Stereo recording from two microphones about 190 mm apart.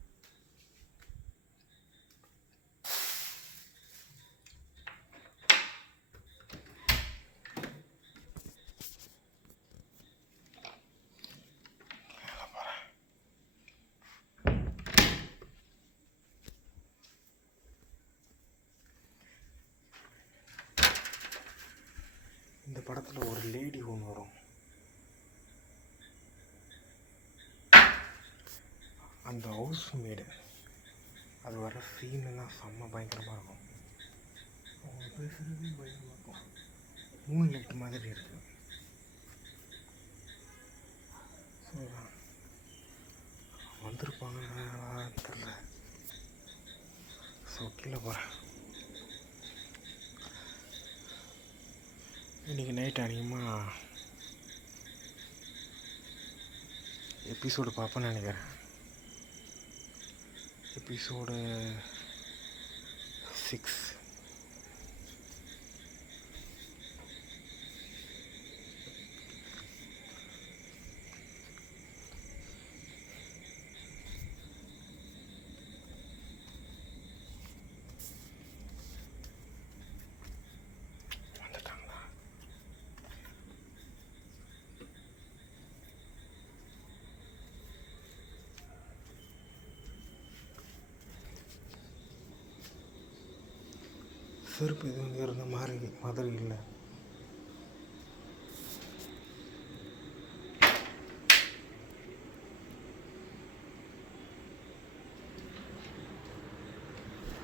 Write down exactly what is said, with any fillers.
இந்த படத்தில் ஒரு லேடி ஒன்று வரும். அந்த ஹவுஸ் மேடு அது வர சீனெல்லாம் செம்ம பயங்கரமாக இருக்கும். அவங்க பேசுகிறதே பயங்கரமாக இருக்கும். மூணு லைட் மாதிரி இருக்குது. ஸோ வந்திருப்பாங்க தெரியல. ஸோ கீழே போகிறேன். இன்றைக்கி நைட் அதிகமாக எபிசோடு பார்ப்பேன்னு நினைக்கிறேன். எபிசோடு சிக்ஸ் செருப்பு எதுவும் இருந்த மாதிரி மாதிரி இல்லை.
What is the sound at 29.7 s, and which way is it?
Speech, 25° left (ahead or behind).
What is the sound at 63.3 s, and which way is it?
Cricket, 10° left (ahead or behind).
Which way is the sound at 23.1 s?
20° left (ahead or behind).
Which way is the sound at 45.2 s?
15° left (ahead or behind).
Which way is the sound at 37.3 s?
Centre (ahead or behind).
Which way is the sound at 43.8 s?
5° left (ahead or behind).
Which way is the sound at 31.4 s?
10° left (ahead or behind).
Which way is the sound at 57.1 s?
15° left (ahead or behind).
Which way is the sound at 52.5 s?
5° left (ahead or behind).